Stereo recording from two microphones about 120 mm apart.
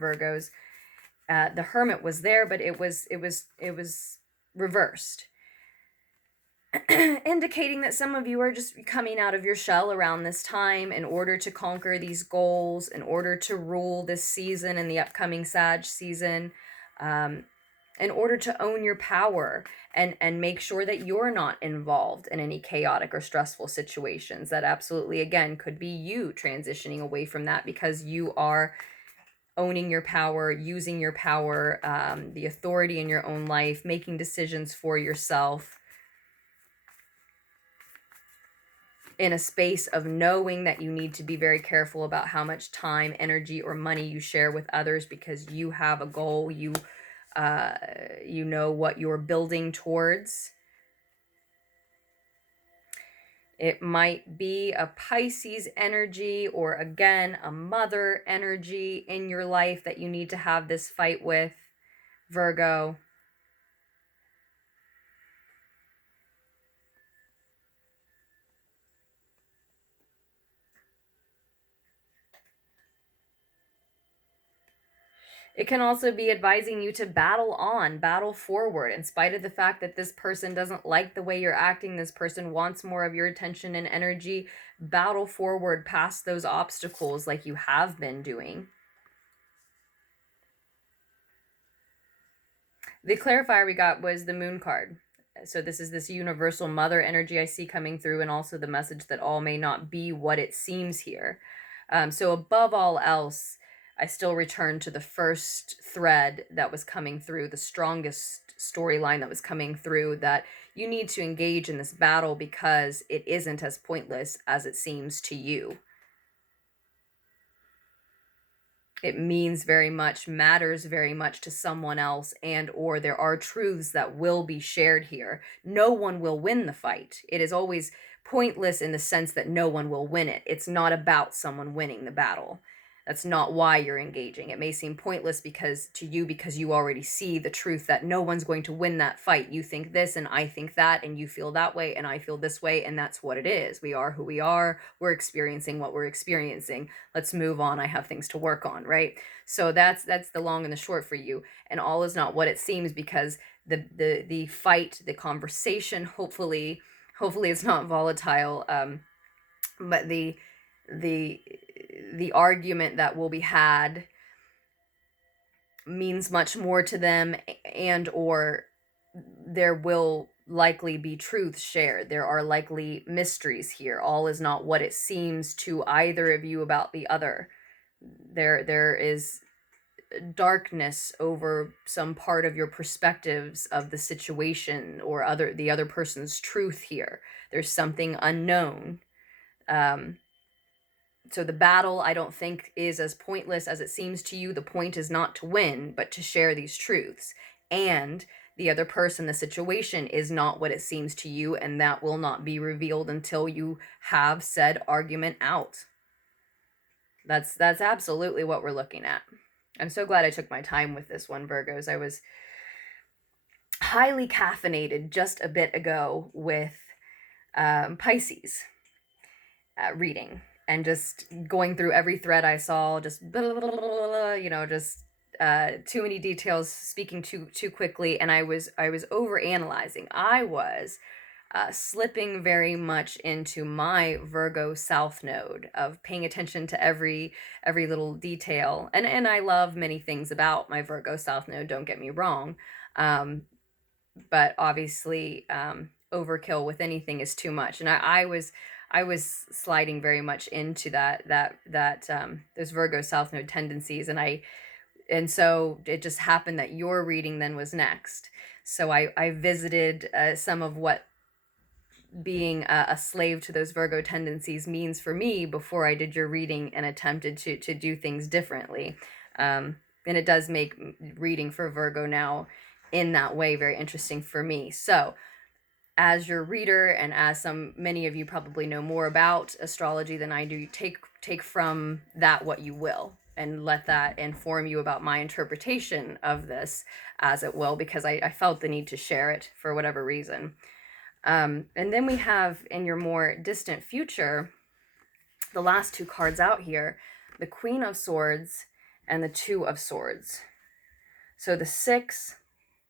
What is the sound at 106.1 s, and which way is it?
Speech, 30° left (ahead or behind).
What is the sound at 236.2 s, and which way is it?
Speech, 50° left (ahead or behind).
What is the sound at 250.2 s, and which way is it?
Speech, 45° left (ahead or behind).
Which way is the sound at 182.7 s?
35° left (ahead or behind).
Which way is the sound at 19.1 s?
40° left (ahead or behind).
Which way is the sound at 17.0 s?
35° left (ahead or behind).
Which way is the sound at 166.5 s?
30° left (ahead or behind).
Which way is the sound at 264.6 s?
25° left (ahead or behind).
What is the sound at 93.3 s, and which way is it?
Speech, 35° left (ahead or behind).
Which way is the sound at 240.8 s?
25° left (ahead or behind).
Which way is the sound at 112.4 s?
35° left (ahead or behind).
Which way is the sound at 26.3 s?
55° left (ahead or behind).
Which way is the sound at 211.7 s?
30° left (ahead or behind).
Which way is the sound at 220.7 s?
45° left (ahead or behind).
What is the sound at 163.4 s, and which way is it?
Speech, 45° left (ahead or behind).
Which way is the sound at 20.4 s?
55° left (ahead or behind).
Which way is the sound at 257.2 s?
50° left (ahead or behind).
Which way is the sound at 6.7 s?
50° left (ahead or behind).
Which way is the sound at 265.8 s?
35° left (ahead or behind).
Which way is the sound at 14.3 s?
50° left (ahead or behind).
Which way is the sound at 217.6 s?
35° left (ahead or behind).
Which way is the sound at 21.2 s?
40° left (ahead or behind).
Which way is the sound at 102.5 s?
45° left (ahead or behind).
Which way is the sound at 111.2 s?
50° left (ahead or behind).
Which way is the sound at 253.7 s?
50° left (ahead or behind).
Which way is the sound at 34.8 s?
25° right (ahead or behind).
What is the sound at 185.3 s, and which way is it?
Speech, 40° left (ahead or behind).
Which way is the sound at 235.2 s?
40° left (ahead or behind).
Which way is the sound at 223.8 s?
40° left (ahead or behind).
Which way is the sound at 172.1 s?
30° left (ahead or behind).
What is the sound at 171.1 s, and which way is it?
Speech, 50° left (ahead or behind).